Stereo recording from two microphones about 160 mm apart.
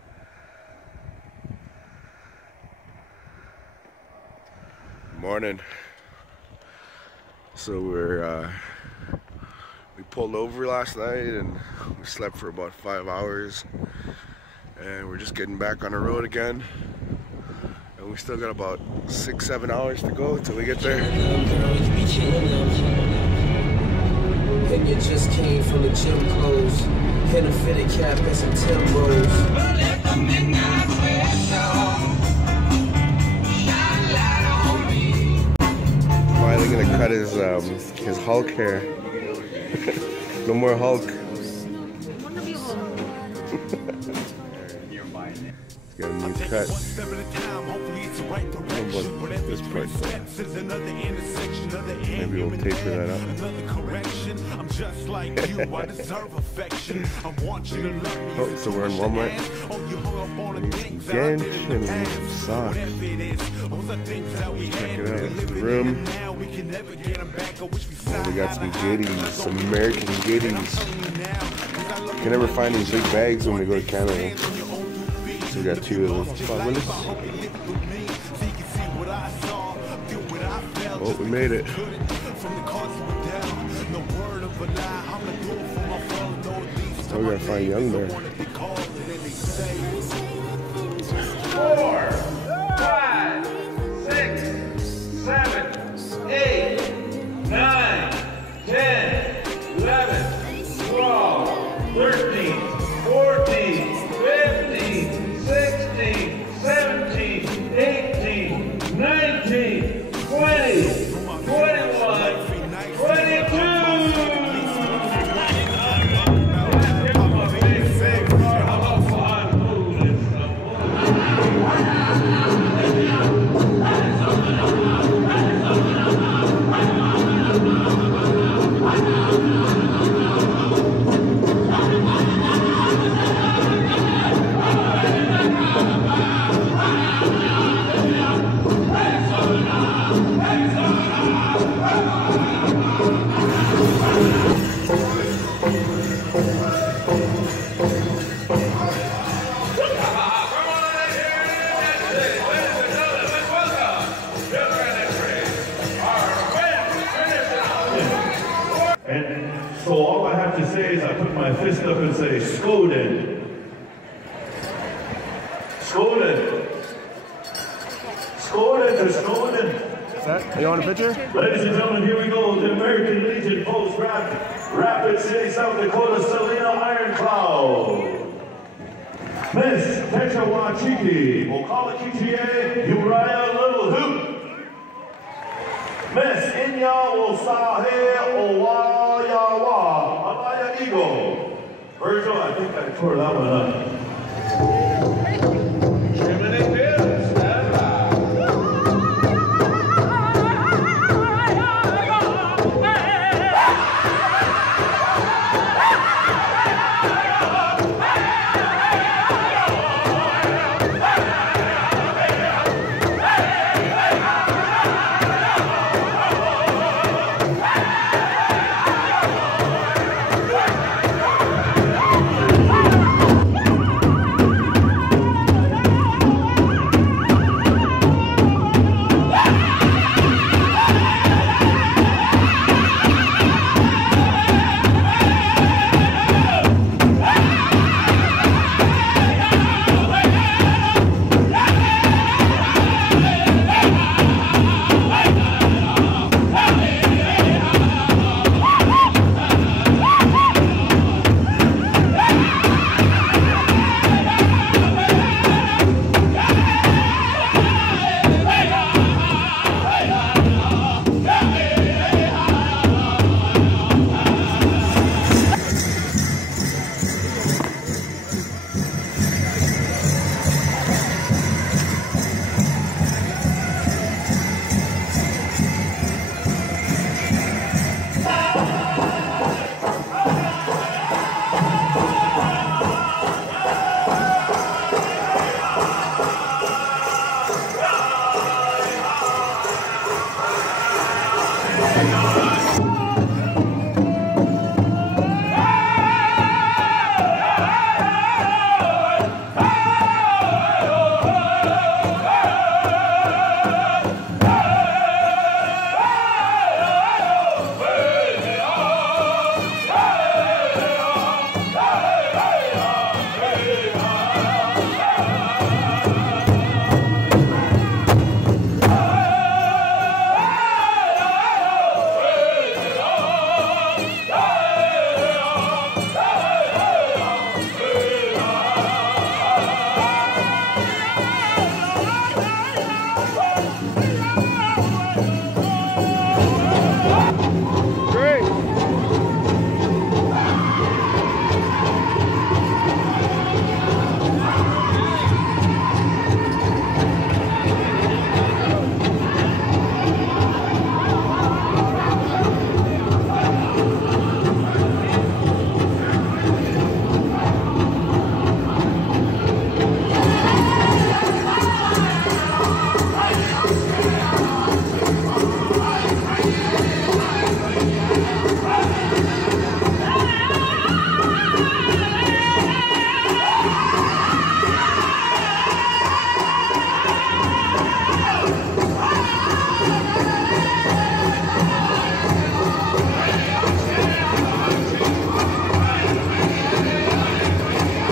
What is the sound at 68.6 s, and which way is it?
Speech, centre (ahead or behind).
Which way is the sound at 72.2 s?
5° right (ahead or behind).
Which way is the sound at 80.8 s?
Centre (ahead or behind).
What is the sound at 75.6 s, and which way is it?
Speech, centre (ahead or behind).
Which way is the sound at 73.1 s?
15° right (ahead or behind).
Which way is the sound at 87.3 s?
Centre (ahead or behind).